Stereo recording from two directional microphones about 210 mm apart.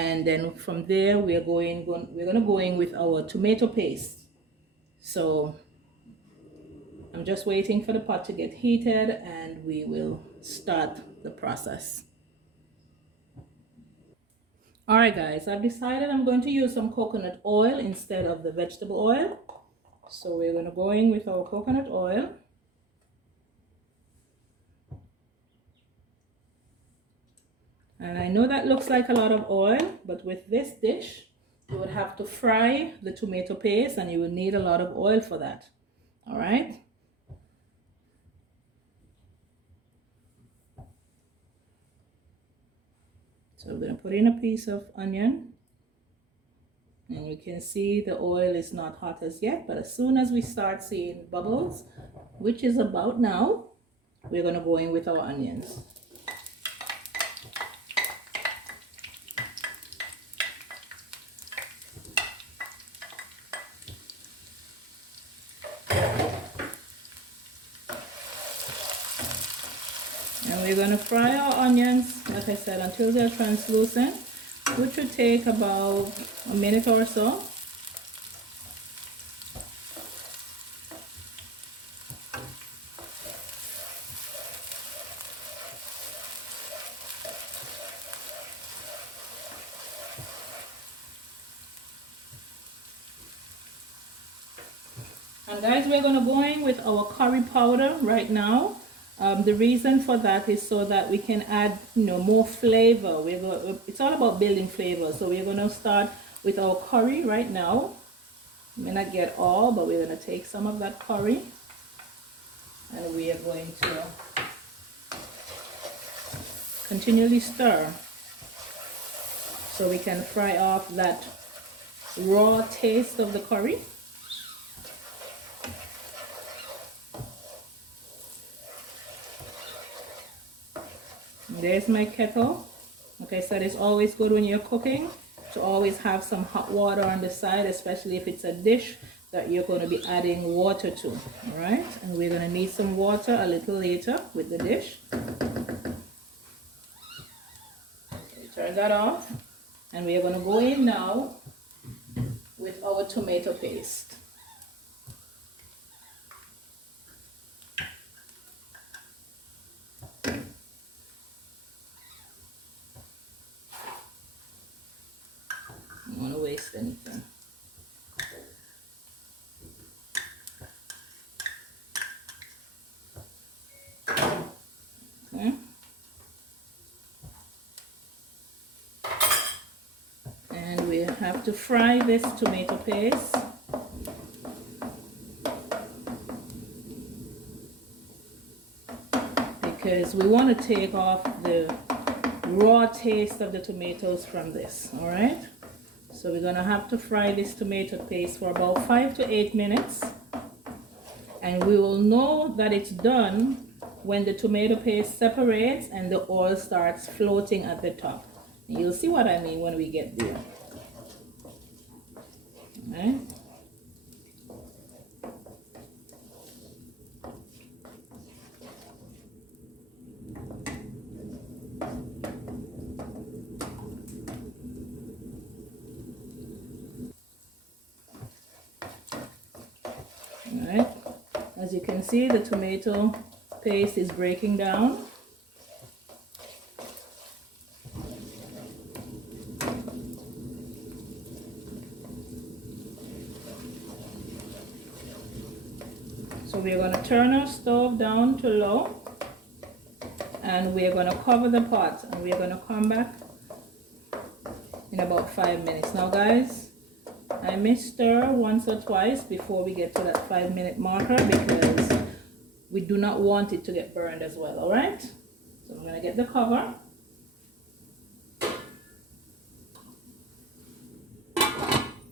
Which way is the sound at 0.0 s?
55° right (ahead or behind).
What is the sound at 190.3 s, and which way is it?
Speech, 50° right (ahead or behind).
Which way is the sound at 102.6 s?
50° right (ahead or behind).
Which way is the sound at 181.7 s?
50° right (ahead or behind).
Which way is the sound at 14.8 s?
55° right (ahead or behind).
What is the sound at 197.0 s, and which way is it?
Speech, 50° right (ahead or behind).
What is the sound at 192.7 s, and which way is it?
Speech, 50° right (ahead or behind).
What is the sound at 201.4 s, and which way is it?
Speech, 45° right (ahead or behind).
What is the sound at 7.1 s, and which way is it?
Speech, 55° right (ahead or behind).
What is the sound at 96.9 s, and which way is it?
Speech, 50° right (ahead or behind).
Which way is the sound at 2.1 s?
50° right (ahead or behind).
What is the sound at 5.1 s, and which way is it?
Music, 55° right (ahead or behind).